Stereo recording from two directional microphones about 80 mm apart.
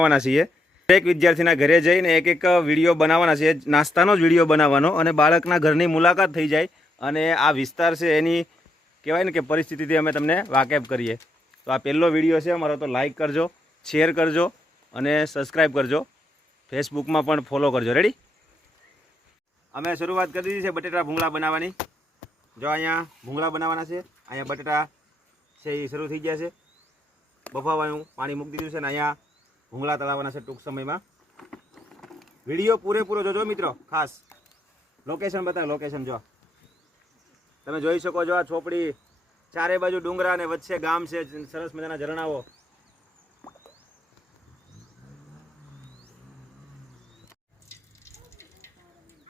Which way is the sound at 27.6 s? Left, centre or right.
Right.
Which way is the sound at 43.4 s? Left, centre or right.
Left.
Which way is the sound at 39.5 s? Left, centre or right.
Centre.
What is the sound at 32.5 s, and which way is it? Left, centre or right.
Speech, right.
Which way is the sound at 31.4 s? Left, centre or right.
Centre.